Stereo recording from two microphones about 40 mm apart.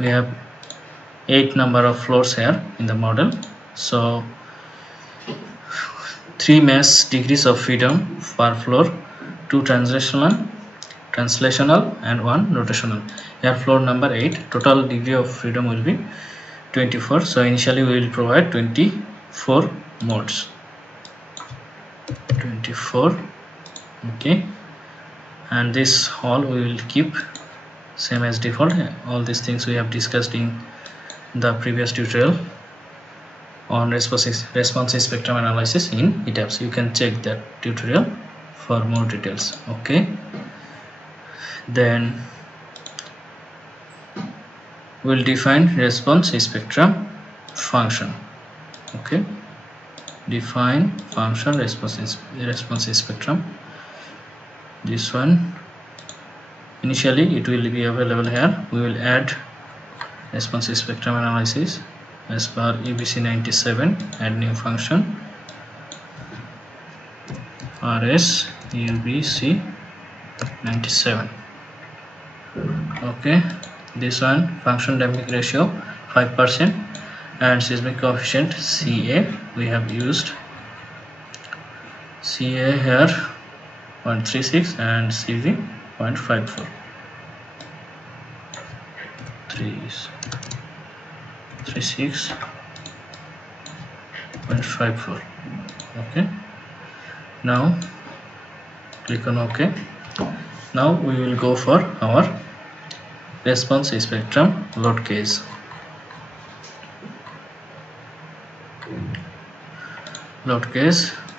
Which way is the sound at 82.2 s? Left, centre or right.
Centre.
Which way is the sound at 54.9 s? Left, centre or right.
Centre.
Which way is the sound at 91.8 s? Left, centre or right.
Centre.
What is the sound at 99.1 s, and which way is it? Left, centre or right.
Speech, centre.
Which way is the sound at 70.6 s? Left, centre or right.
Centre.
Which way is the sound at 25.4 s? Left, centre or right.
Centre.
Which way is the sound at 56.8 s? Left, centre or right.
Centre.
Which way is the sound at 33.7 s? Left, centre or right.
Centre.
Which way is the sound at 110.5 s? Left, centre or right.
Centre.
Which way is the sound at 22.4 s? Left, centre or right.
Centre.